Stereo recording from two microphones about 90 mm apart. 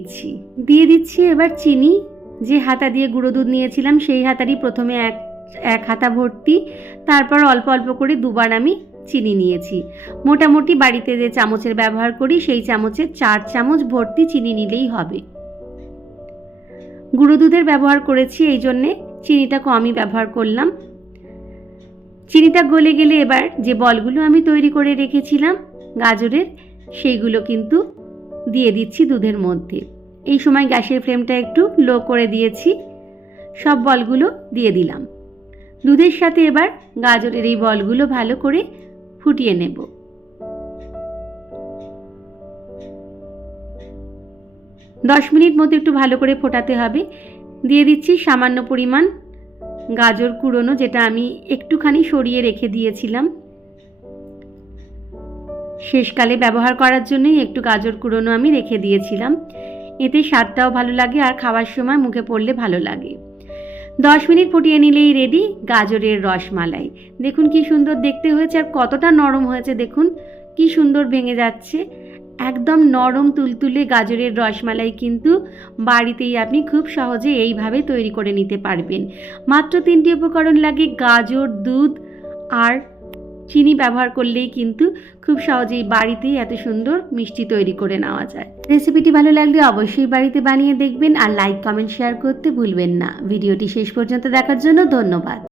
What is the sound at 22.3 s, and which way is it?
A woman's voice, 15° right (ahead or behind).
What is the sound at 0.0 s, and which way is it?
A woman's voice, 25° right (ahead or behind).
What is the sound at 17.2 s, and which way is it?
A woman's voice, 20° right (ahead or behind).